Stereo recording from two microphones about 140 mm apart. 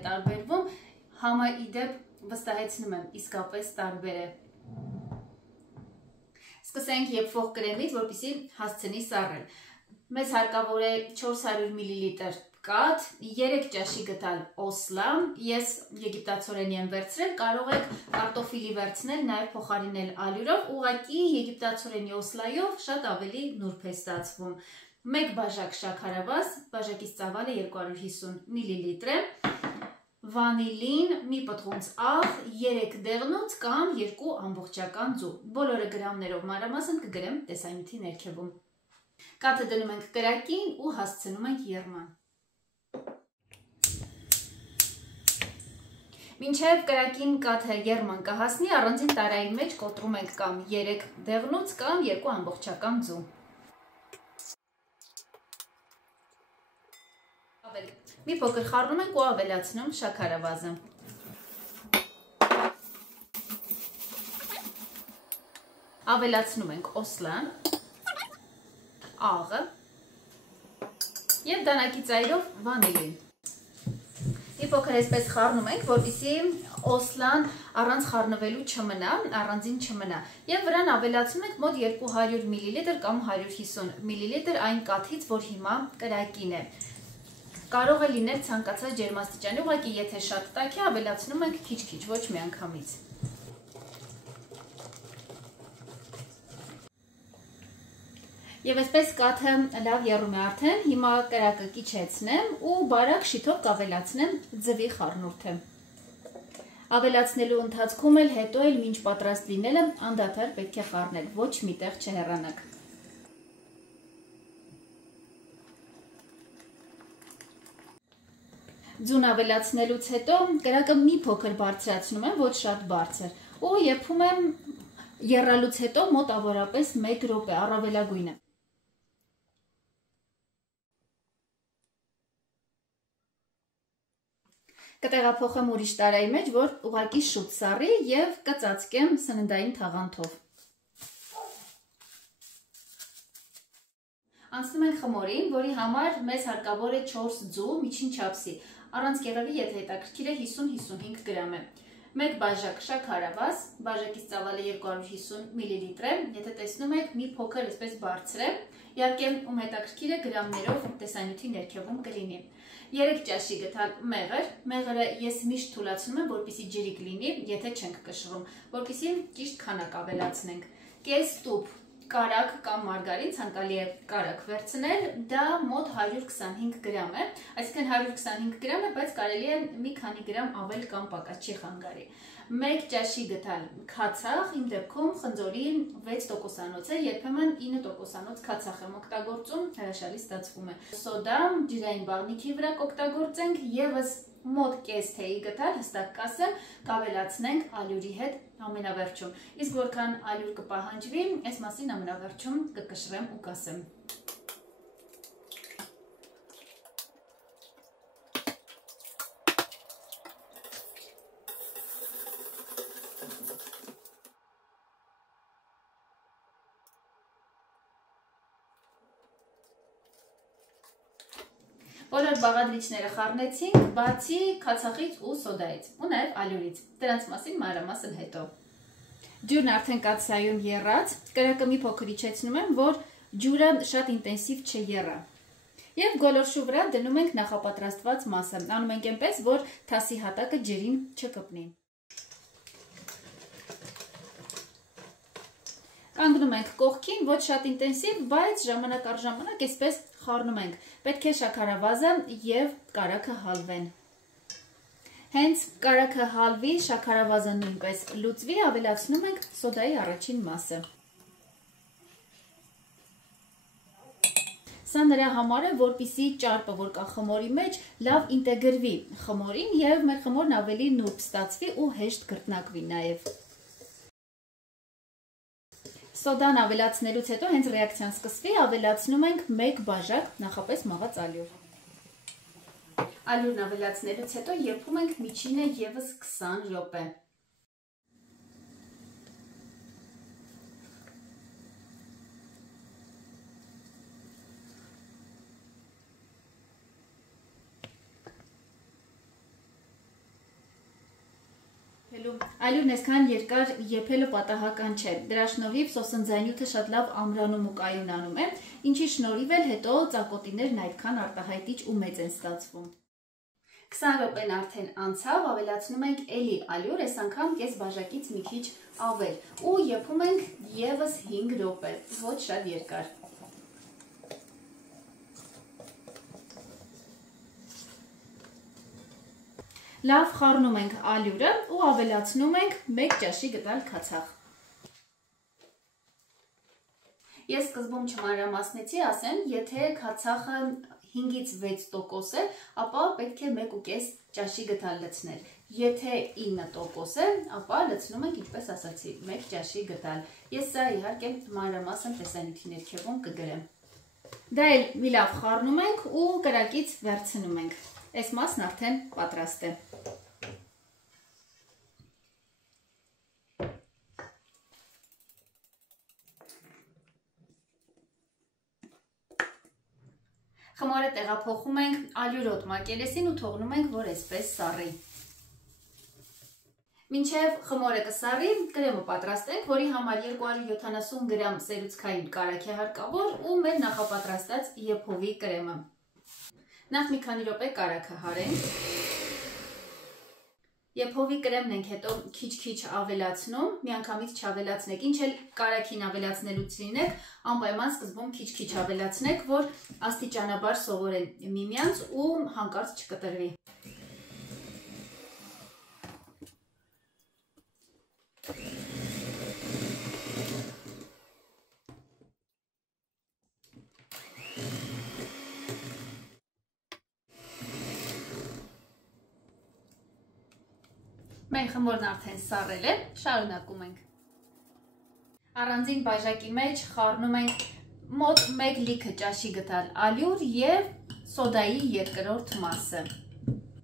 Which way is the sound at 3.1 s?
5° right (ahead or behind).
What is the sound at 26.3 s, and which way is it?
A woman's voice, centre (ahead or behind).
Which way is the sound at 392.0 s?
5° right (ahead or behind).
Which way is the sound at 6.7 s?
Centre (ahead or behind).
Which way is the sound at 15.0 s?
Centre (ahead or behind).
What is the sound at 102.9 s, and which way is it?
A woman's voice, 55° left (ahead or behind).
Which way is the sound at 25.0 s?
Centre (ahead or behind).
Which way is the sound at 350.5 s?
10° right (ahead or behind).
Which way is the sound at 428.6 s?
5° left (ahead or behind).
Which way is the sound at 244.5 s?
10° right (ahead or behind).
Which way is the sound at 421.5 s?
5° left (ahead or behind).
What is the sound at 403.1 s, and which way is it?
Speech, centre (ahead or behind).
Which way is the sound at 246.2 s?
50° left (ahead or behind).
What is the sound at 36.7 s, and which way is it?
A woman's voice, centre (ahead or behind).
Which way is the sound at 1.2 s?
5° right (ahead or behind).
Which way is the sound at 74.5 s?
5° left (ahead or behind).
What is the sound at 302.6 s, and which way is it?
A woman's voice, 60° left (ahead or behind).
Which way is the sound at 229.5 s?
55° left (ahead or behind).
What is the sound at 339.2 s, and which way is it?
A woman's voice, 10° right (ahead or behind).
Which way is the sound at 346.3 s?
10° right (ahead or behind).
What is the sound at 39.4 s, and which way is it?
A woman's voice, centre (ahead or behind).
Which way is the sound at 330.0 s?
60° left (ahead or behind).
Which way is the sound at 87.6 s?
5° left (ahead or behind).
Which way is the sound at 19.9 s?
Centre (ahead or behind).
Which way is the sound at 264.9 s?
50° left (ahead or behind).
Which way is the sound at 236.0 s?
65° left (ahead or behind).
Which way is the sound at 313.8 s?
5° right (ahead or behind).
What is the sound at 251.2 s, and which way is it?
A woman's voice, 55° left (ahead or behind).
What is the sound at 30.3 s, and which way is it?
A woman's voice, centre (ahead or behind).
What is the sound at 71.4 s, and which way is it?
A woman's voice, centre (ahead or behind).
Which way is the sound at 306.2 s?
70° left (ahead or behind).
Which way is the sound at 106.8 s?
55° left (ahead or behind).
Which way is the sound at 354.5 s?
70° left (ahead or behind).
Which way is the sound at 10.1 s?
Centre (ahead or behind).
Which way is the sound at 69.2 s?
Centre (ahead or behind).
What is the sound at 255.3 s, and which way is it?
A woman's voice, 60° left (ahead or behind).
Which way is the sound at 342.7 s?
10° right (ahead or behind).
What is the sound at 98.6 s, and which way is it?
A woman's voice, 60° left (ahead or behind).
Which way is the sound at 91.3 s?
Centre (ahead or behind).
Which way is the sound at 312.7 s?
55° left (ahead or behind).